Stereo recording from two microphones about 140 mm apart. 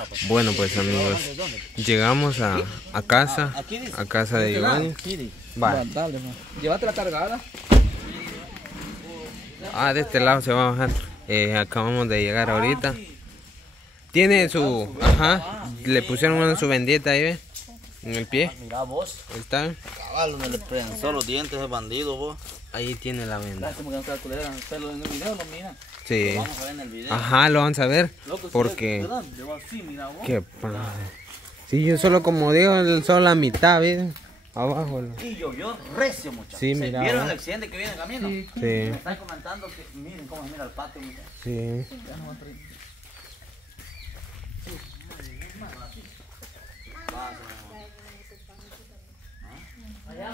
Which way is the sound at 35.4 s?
Centre (ahead or behind).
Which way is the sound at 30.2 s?
Centre (ahead or behind).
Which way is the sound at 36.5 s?
25° right (ahead or behind).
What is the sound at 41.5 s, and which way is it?
Speech, 15° right (ahead or behind).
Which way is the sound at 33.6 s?
30° right (ahead or behind).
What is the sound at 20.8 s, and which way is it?
Speech, 35° right (ahead or behind).